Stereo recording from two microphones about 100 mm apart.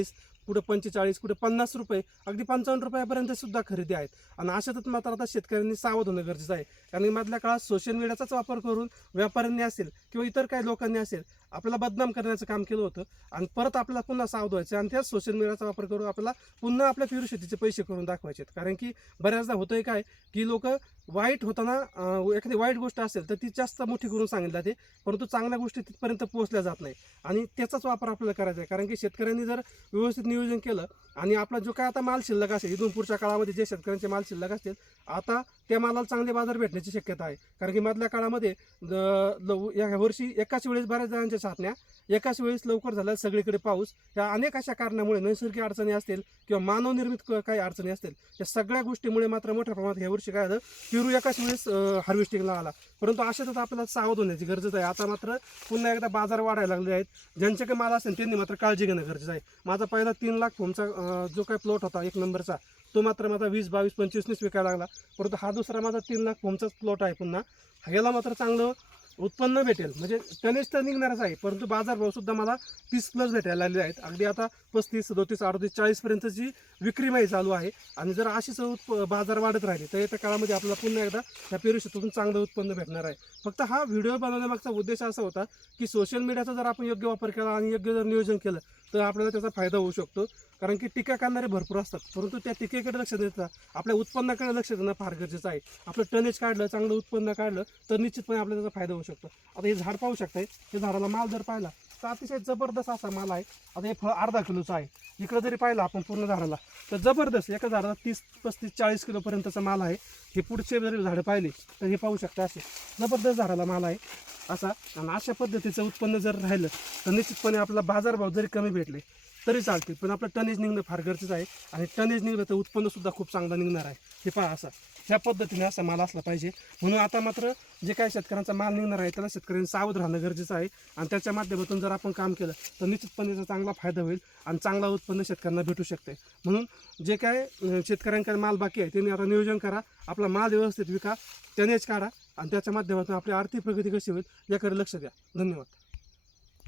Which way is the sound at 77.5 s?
20° right (ahead or behind).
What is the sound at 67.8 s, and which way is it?
Speech, 45° right (ahead or behind).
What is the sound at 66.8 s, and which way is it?
Speech, 10° right (ahead or behind).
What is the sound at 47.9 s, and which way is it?
Speech, 50° right (ahead or behind).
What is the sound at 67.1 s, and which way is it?
Speech, 25° right (ahead or behind).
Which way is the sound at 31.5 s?
35° right (ahead or behind).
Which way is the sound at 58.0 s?
35° right (ahead or behind).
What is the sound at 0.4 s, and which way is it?
Speech, 45° right (ahead or behind).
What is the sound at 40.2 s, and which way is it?
Speech, 60° right (ahead or behind).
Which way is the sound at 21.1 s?
50° right (ahead or behind).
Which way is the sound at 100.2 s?
10° right (ahead or behind).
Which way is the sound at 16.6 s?
35° right (ahead or behind).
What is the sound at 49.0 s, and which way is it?
Speech, 40° right (ahead or behind).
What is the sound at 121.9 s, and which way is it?
Speech, 30° right (ahead or behind).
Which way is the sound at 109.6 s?
10° left (ahead or behind).